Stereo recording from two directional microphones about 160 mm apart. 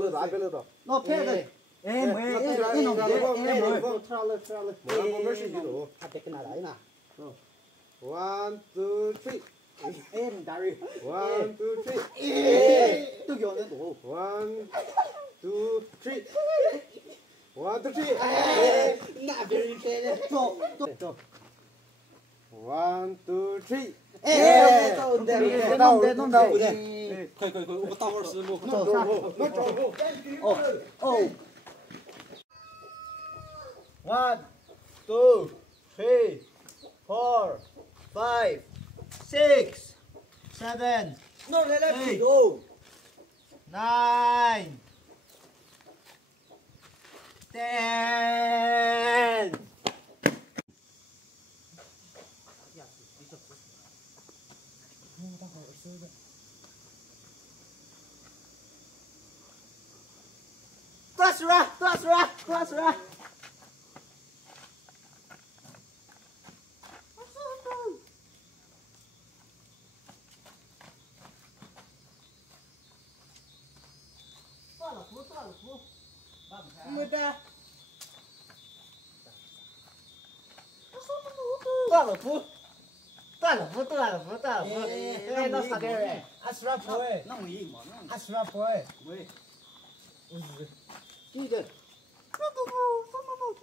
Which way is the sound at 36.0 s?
5° right (ahead or behind).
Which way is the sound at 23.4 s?
15° right (ahead or behind).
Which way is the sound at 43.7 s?
Centre (ahead or behind).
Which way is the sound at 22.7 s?
15° right (ahead or behind).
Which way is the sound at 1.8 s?
20° left (ahead or behind).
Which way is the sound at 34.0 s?
15° left (ahead or behind).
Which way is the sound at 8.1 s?
20° right (ahead or behind).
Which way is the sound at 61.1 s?
20° right (ahead or behind).